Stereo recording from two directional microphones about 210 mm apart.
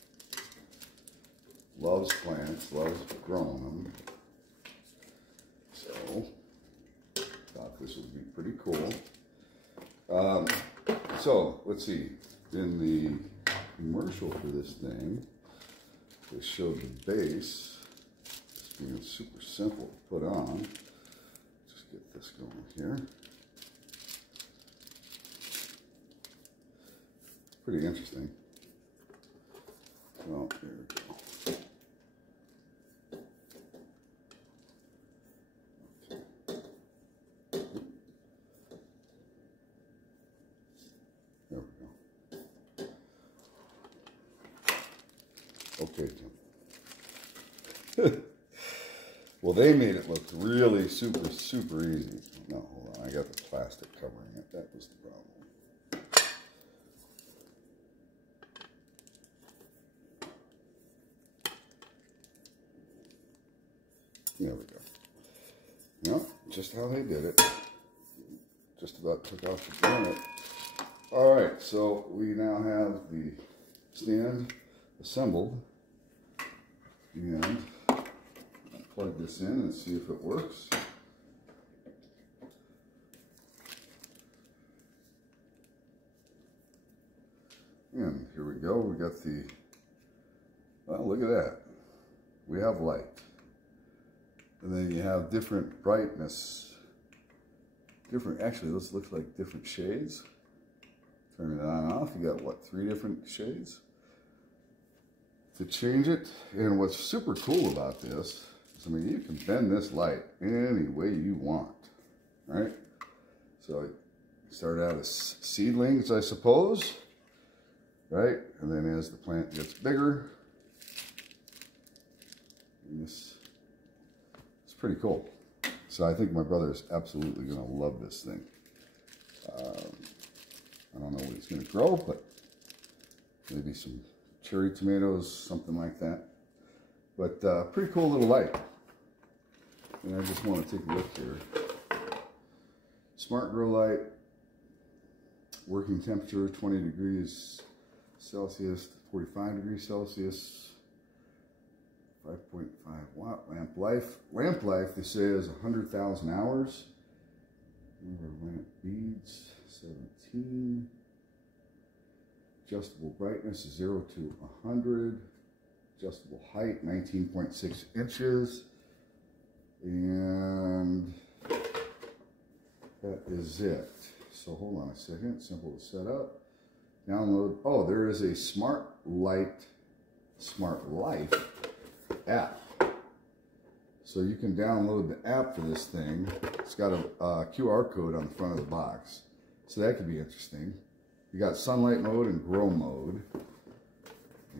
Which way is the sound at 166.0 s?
20° right (ahead or behind).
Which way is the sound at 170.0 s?
20° right (ahead or behind).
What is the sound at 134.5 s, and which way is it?
Speech, 15° right (ahead or behind).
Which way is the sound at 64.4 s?
35° right (ahead or behind).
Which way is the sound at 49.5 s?
30° right (ahead or behind).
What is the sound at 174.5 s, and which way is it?
Speech, 20° right (ahead or behind).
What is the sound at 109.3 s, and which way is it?
Speech, 15° right (ahead or behind).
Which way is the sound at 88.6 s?
15° right (ahead or behind).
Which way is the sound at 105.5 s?
20° right (ahead or behind).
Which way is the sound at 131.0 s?
10° right (ahead or behind).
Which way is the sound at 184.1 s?
20° right (ahead or behind).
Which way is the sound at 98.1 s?
15° right (ahead or behind).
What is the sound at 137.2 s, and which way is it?
Speech, 15° right (ahead or behind).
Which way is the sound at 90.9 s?
15° right (ahead or behind).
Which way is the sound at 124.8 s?
15° right (ahead or behind).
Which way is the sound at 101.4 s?
15° right (ahead or behind).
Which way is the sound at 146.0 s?
20° right (ahead or behind).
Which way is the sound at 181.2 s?
15° right (ahead or behind).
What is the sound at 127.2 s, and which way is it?
Speech, 5° right (ahead or behind).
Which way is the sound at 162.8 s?
20° right (ahead or behind).